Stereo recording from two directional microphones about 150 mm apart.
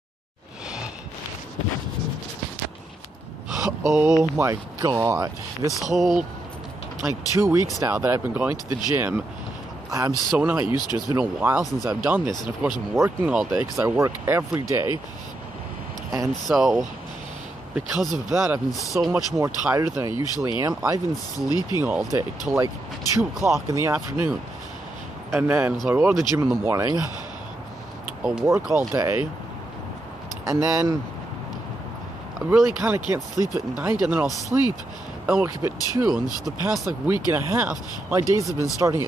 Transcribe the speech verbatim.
Oh my god. This whole, like, two weeks now that I've been going to the gym, I'm so not used to it. It's been a while since I've done this. And of course I'm working all day because I work every day. And so, because of that, I've been so much more tired than I usually am. I've been sleeping all day till like two o'clock in the afternoon. And then, so I go to the gym in the morning, I'll work all day, and then I really kind of can't sleep at night, and then I'll sleep and wake up at two. And for the past like week and a half, my days have been starting at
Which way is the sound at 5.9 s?
Centre (ahead or behind).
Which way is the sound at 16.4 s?
Centre (ahead or behind).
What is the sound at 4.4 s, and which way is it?
Speech, 25° right (ahead or behind).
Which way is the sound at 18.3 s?
20° right (ahead or behind).